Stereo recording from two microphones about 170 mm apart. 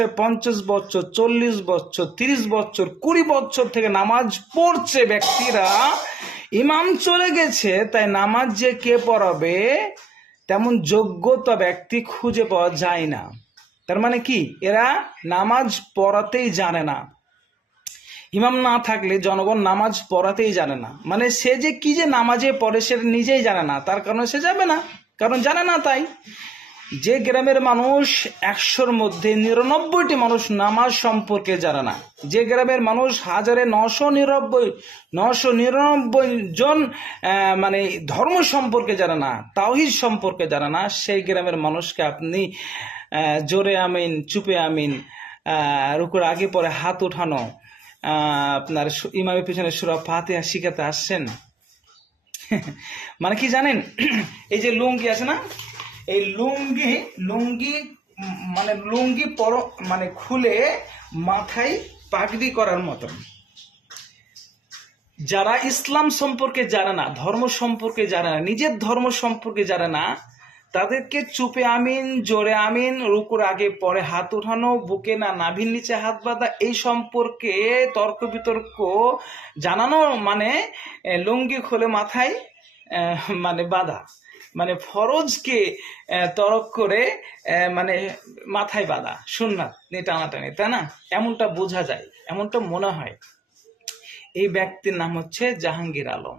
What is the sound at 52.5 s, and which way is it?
Speech, 5° left (ahead or behind).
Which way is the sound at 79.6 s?
5° left (ahead or behind).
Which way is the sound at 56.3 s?
25° left (ahead or behind).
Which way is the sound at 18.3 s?
5° left (ahead or behind).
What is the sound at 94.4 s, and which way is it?
Speech, centre (ahead or behind).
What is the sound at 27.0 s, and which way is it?
A man's voice, 5° left (ahead or behind).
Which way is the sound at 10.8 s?
5° left (ahead or behind).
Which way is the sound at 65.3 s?
Centre (ahead or behind).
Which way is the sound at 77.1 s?
Centre (ahead or behind).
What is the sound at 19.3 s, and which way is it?
A man's voice, 5° left (ahead or behind).